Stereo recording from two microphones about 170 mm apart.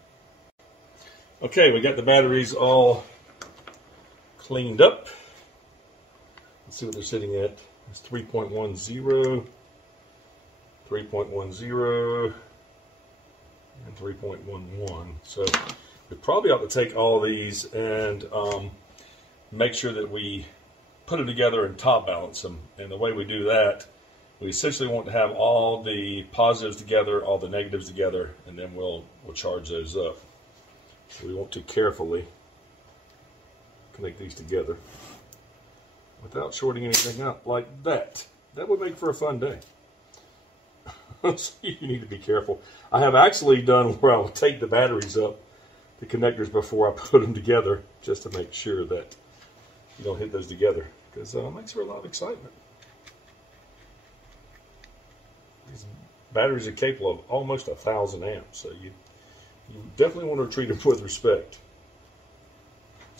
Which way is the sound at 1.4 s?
55° left (ahead or behind).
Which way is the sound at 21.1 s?
35° left (ahead or behind).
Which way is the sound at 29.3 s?
35° left (ahead or behind).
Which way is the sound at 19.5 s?
35° left (ahead or behind).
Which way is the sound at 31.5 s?
30° left (ahead or behind).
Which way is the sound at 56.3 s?
15° left (ahead or behind).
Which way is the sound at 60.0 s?
20° left (ahead or behind).